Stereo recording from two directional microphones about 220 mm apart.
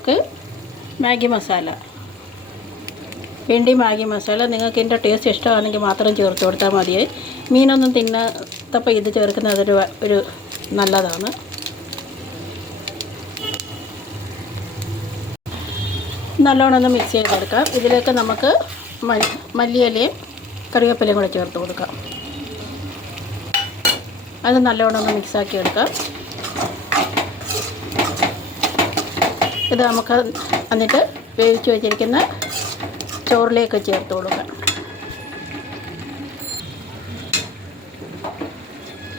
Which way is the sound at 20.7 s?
15° left (ahead or behind).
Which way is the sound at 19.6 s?
20° left (ahead or behind).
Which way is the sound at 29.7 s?
15° left (ahead or behind).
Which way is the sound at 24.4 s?
15° left (ahead or behind).